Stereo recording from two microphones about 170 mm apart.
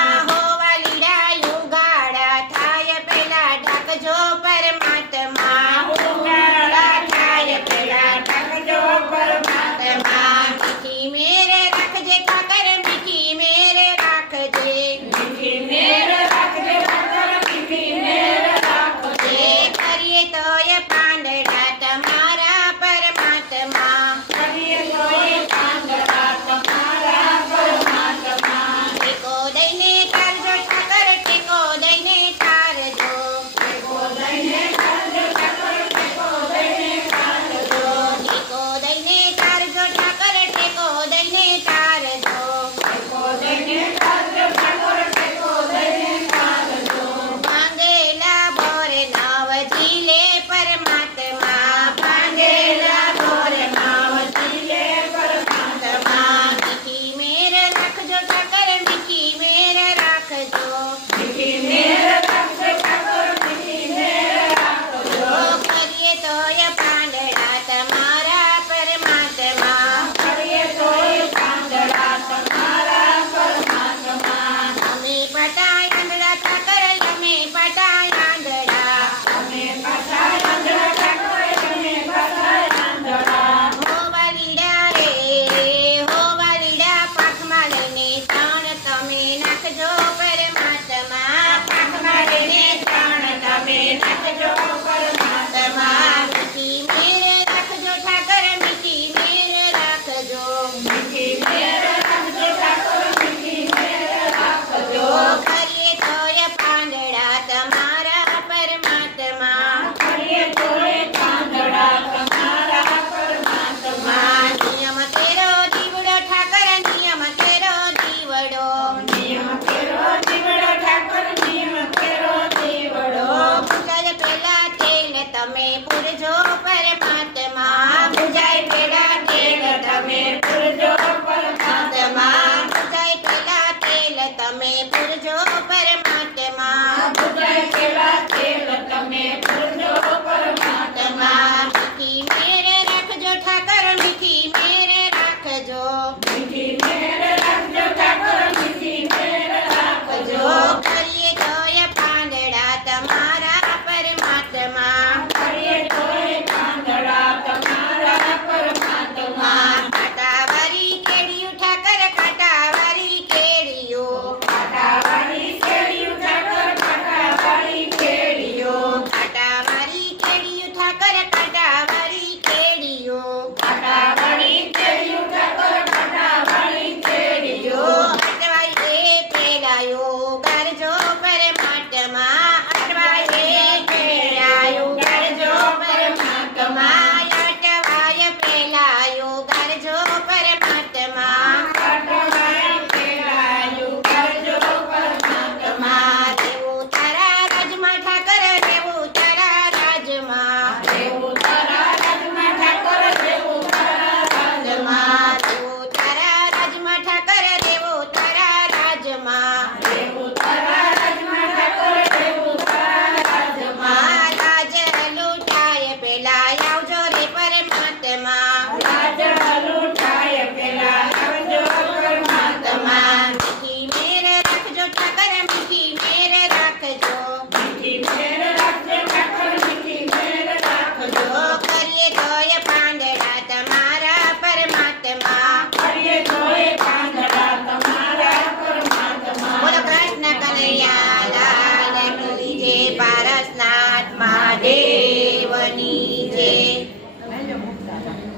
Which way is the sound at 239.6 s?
20° right (ahead or behind).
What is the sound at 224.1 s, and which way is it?
Clapping, 20° right (ahead or behind).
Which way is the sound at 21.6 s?
25° right (ahead or behind).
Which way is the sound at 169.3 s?
15° right (ahead or behind).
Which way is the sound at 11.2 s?
20° right (ahead or behind).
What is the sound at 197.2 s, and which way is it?
Hands, 25° right (ahead or behind).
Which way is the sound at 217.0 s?
20° right (ahead or behind).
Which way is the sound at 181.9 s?
20° right (ahead or behind).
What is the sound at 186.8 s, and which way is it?
Child singing, 20° right (ahead or behind).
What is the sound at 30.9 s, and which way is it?
Hands, 20° right (ahead or behind).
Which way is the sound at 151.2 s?
20° right (ahead or behind).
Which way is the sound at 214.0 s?
20° right (ahead or behind).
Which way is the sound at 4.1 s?
20° right (ahead or behind).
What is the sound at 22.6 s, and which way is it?
Hands, 20° right (ahead or behind).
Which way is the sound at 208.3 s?
25° right (ahead or behind).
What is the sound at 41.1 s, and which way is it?
Music, 15° right (ahead or behind).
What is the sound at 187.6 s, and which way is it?
Hands, 20° right (ahead or behind).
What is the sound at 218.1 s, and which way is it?
Music, 20° right (ahead or behind).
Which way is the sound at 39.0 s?
20° right (ahead or behind).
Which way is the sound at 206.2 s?
20° right (ahead or behind).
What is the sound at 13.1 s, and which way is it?
Child singing, 25° right (ahead or behind).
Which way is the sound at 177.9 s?
15° right (ahead or behind).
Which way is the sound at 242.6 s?
20° right (ahead or behind).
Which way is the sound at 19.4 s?
20° right (ahead or behind).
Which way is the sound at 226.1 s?
20° right (ahead or behind).